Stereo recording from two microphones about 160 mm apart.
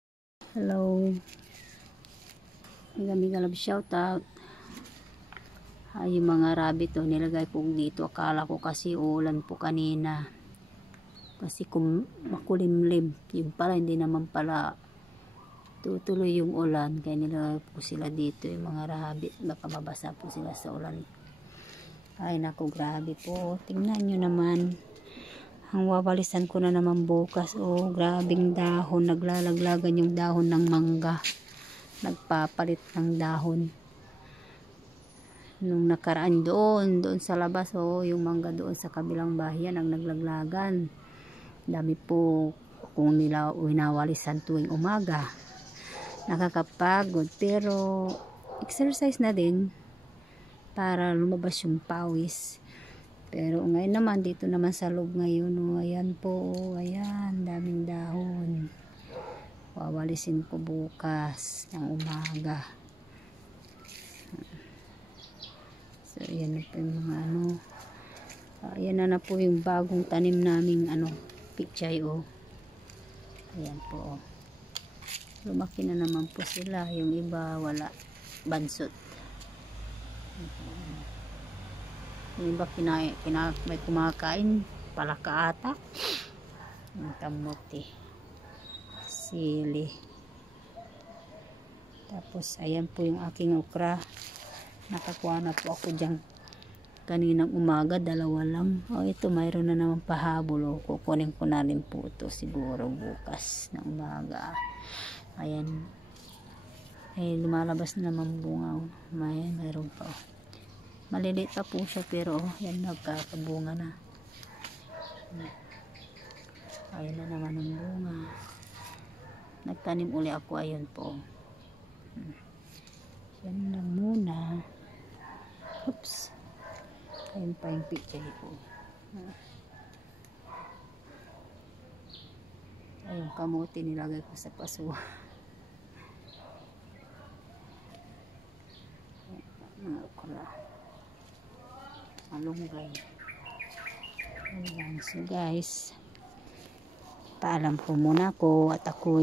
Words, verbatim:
Hello. Mega love shout out. Ay, yung mga rabbit oh, nilagay ko dito. Akala ko kasi uulan po kanina. Kasi kung makulimlim, yung pala hindi naman pala tutuloy yung ulan. Kaya nilagay po sila dito yung mga rabbit. Baka mabasa po sila sa ulan. Ay naku, grabe po. Tingnan nyo naman. Ang wawalisan ko na naman bukas. Oh, grabing dahon. Naglalaglagan yung dahon ng mangga. Nagpapalit ng dahon. Nung nakaraan doon, doon sa labas, oh, yung mangga doon sa kabilang bahayan ang naglaglagan. Dami po kung nila winawalisan tuwing umaga. Nakakapagod, pero exercise na din para lumabas yung pawis. Pero ngayon naman, dito naman sa loob ngayon, oh, ayan po, oh, ayan, daming dahon. Wawalisin ko bukas ng umaga. So, ayan na po yung mga ano. Uh, ayan na na po yung bagong tanim naming ano, pichay o. Oh. Ayan po. Oh. Lumaki na naman po sila. Yung iba wala. Bansot. Yung iba kina, kina, may kumakain. Palaka ata. Yung kamuti. Sili. Tapos ayan po yung aking okra. Nakakuha na po ako dyan kaninang umaga, dalawa lang. O ito, mayroon na naman pahabol. O, kukunin ko na rin po ito siguro bukas na umaga. Ayan. Ay, lumalabas na naman bunga. O. May, mayroon pa. O. Maliliit pa po siya pero o, yan, nagkakabunga na. Ayan na naman ang bunga. Nagtanim uli ako. Ayun po. Yan na muna. Oops. Ayun pa yung picture ko. Ayun, kamuti nilagay ko sa paso. Mga okra. Malunggay. Ayan. So guys, paalam po muna ako at ako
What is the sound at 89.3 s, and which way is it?
Speech, 15° right (ahead or behind).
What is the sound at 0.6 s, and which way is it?
Speech, 10° left (ahead or behind).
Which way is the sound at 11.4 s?
10° left (ahead or behind).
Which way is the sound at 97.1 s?
5° right (ahead or behind).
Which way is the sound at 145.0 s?
Centre (ahead or behind).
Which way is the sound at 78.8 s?
Centre (ahead or behind).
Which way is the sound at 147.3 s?
5° left (ahead or behind).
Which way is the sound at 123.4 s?
5° left (ahead or behind).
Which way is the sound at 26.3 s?
5° right (ahead or behind).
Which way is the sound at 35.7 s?
5° right (ahead or behind).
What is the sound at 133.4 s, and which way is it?
Speech, 20° right (ahead or behind).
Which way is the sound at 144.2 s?
Centre (ahead or behind).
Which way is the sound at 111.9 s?
10° left (ahead or behind).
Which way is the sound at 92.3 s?
15° right (ahead or behind).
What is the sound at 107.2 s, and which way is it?
Speech, centre (ahead or behind).